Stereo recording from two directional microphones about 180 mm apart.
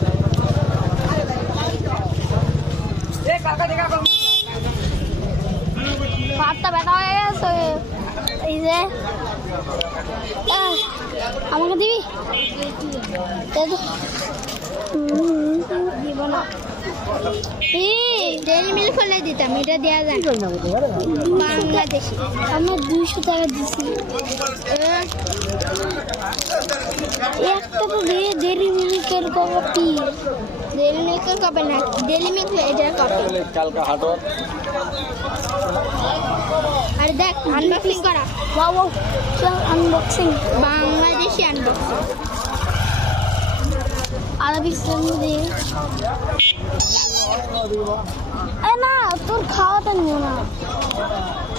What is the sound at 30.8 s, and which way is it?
A woman's voice, 50° right (ahead or behind).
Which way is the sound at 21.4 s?
55° right (ahead or behind).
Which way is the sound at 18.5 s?
55° right (ahead or behind).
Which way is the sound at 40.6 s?
65° right (ahead or behind).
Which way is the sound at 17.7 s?
25° right (ahead or behind).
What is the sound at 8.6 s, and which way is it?
A child's voice, 5° right (ahead or behind).